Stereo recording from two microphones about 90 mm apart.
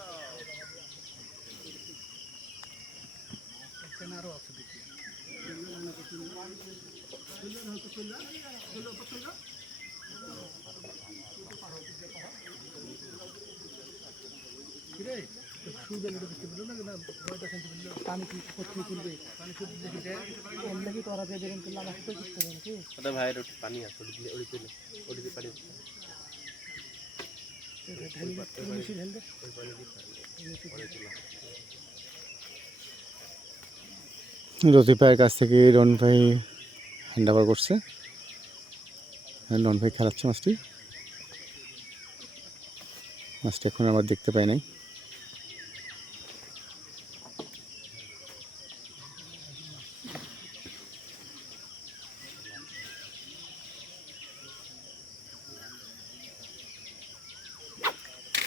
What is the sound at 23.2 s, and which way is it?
Speech, 25° left (ahead or behind).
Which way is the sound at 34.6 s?
90° right.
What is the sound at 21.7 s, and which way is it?
Speech, 15° left (ahead or behind).